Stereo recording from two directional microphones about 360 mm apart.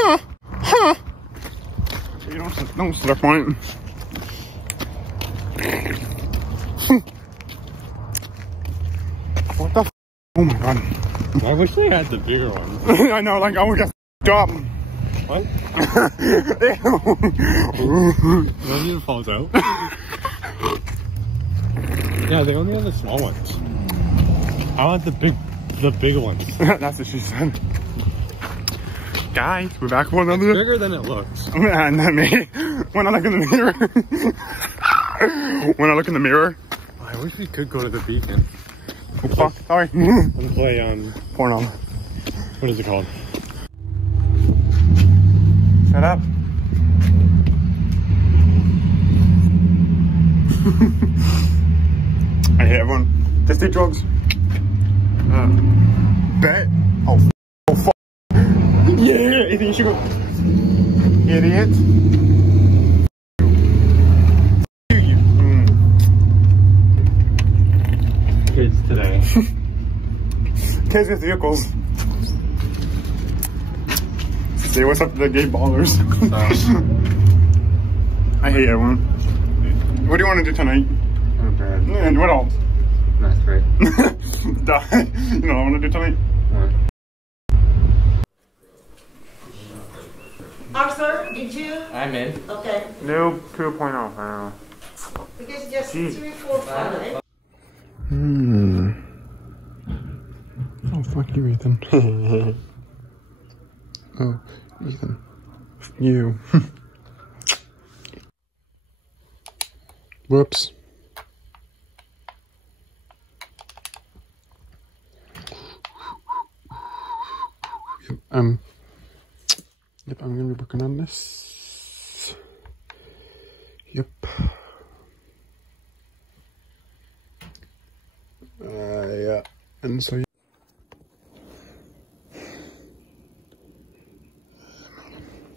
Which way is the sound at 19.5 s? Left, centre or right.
Centre.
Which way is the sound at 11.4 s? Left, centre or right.
Right.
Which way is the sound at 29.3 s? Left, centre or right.
Centre.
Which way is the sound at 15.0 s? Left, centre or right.
Right.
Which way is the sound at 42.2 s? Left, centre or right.
Centre.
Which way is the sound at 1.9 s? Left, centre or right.
Centre.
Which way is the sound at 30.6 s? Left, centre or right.
Centre.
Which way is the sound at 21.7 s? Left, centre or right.
Centre.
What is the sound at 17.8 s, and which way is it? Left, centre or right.
Speech, centre.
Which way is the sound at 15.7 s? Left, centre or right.
Centre.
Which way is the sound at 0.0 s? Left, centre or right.
Centre.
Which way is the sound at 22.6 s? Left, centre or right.
Centre.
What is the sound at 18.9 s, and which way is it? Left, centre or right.
Speech, centre.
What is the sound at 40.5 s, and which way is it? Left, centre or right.
Speech, right.